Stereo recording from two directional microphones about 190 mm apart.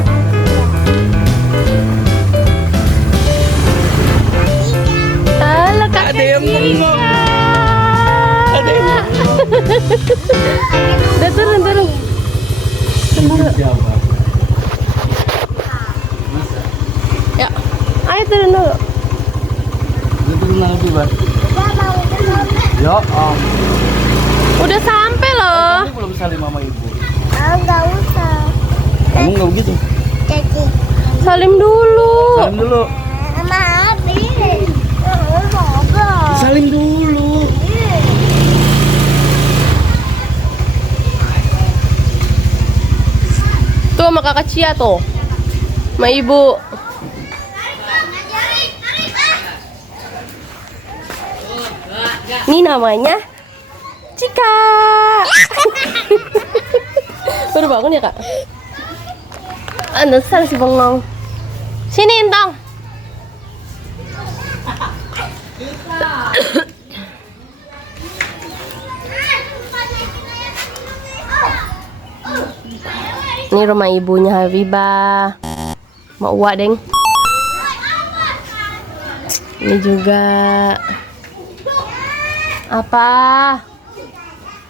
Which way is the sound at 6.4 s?
Centre (ahead or behind).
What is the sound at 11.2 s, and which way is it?
Music, 10° right (ahead or behind).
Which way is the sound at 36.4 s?
65° right (ahead or behind).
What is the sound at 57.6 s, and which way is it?
Speech, 35° right (ahead or behind).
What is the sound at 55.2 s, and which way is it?
Speech, centre (ahead or behind).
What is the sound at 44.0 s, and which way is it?
Speech, centre (ahead or behind).